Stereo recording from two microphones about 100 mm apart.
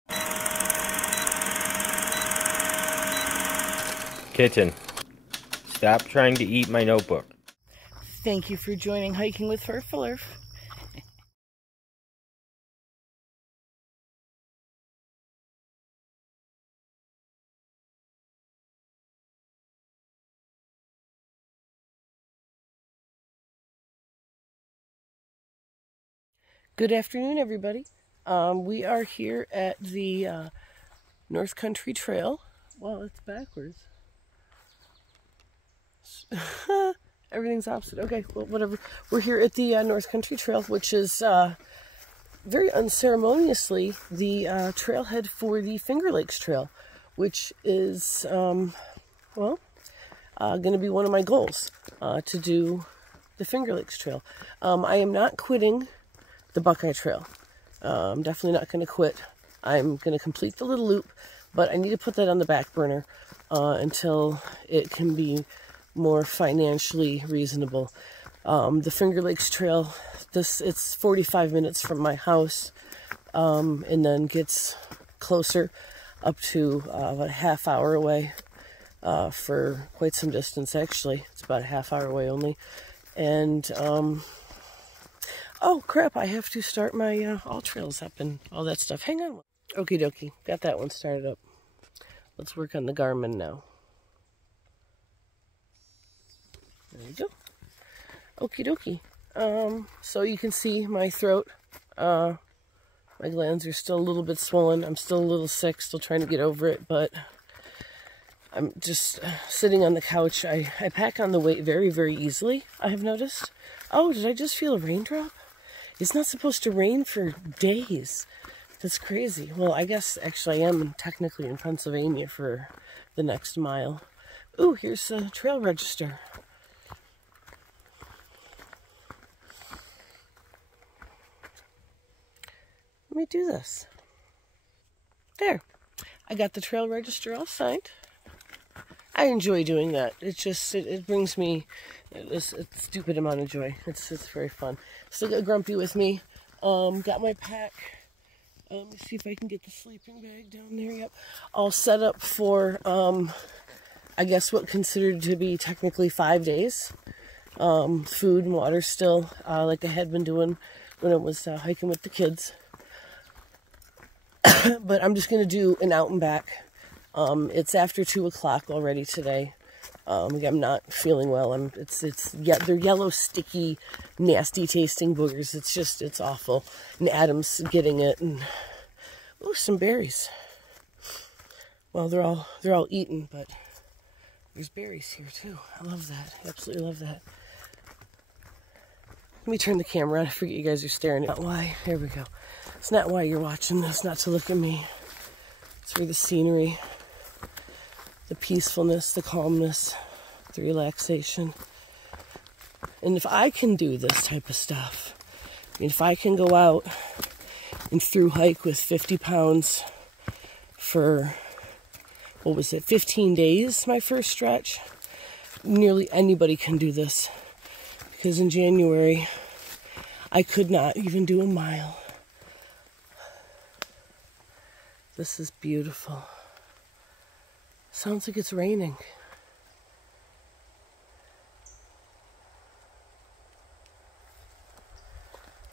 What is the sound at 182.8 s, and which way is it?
Speech, 90° right.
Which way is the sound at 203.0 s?
50° right (ahead or behind).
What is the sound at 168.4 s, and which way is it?
Speech, 55° right (ahead or behind).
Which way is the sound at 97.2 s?
45° right (ahead or behind).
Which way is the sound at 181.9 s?
40° right (ahead or behind).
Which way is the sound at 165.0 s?
50° right (ahead or behind).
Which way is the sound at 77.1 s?
30° right (ahead or behind).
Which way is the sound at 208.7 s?
60° right (ahead or behind).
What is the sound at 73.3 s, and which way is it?
Speech, 40° right (ahead or behind).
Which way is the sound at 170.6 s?
40° right (ahead or behind).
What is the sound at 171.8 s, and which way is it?
Speech, 25° right (ahead or behind).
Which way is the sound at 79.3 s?
30° right (ahead or behind).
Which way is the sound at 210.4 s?
80° right.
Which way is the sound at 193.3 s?
25° right (ahead or behind).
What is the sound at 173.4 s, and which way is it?
Speech, 30° left (ahead or behind).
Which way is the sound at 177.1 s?
50° right (ahead or behind).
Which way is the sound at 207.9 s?
75° right (ahead or behind).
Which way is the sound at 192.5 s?
25° right (ahead or behind).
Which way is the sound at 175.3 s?
40° right (ahead or behind).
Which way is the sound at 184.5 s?
80° right.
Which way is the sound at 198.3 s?
35° right (ahead or behind).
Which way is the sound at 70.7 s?
30° right (ahead or behind).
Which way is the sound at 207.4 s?
65° right (ahead or behind).